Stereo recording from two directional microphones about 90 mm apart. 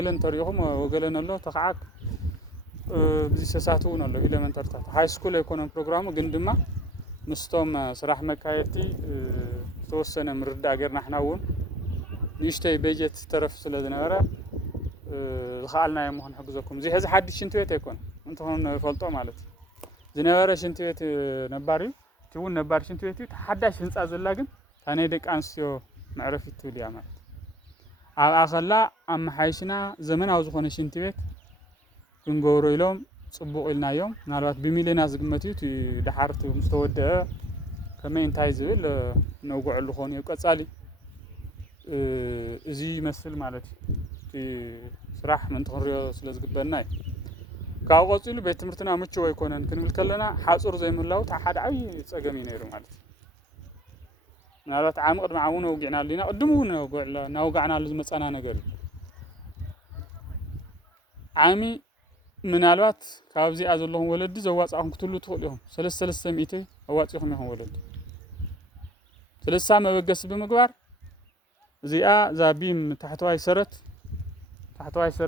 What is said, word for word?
ኤሌመንተሪኹም ወገለን ኣሎ ተኸዓክ ብዝሰሳቱ ነው ኤሌመንተሪታት ሃይ ስኩል ኢኮኖሚ ፕሮግራሙ ግን ድማ ምስቶም ስራሕ መካየቲ ተወሰነ ምርዳ ገርና ሓናውን ንሽተይ በጀት ተረፍ ስለዝነበረ خالنا يا مهن حجزكم زي هذا حد شنتويت يكون أنتم فلتوا مالت زنوارة شنتويت نباري تقول نبار شنتويتي حدا شنت أزل لكن ثاني دك أنسيو معرفة تولي عملت على آخر لا أم حيشنا زمن عاوزخون شنتويت كنجورو لهم صبوا لنا يوم نعرف بميلين ناس قمتي تدحرت مستود كمان تايزل نوقع اللخون يبقى صالي زي مثل مالتي في صراحة من تخرج سلسلة بناي كأوصل بيت مرتنا متشوي يكون أن كنقول كلنا حاصر زي من الله تحد عي تساقمين يرو مالتي نعرف عامق معونه وقعنا لنا قدمونا وقعنا نوقعنا لازم أنا نقول عامي من الوقت كابزي أز الله ولد زواج عم كتلو تقولهم سلس سلس سميته أوقات يخم يهم ولد سلس سام بجس بمقبر زي آ زابيم تحتواي سرت تحتواي سرت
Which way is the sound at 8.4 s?
35° left (ahead or behind).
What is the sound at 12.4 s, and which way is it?
Speech, 50° left (ahead or behind).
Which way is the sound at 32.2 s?
40° left (ahead or behind).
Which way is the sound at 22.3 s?
20° left (ahead or behind).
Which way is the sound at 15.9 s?
25° left (ahead or behind).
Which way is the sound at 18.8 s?
35° left (ahead or behind).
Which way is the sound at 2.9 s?
35° left (ahead or behind).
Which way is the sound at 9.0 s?
50° left (ahead or behind).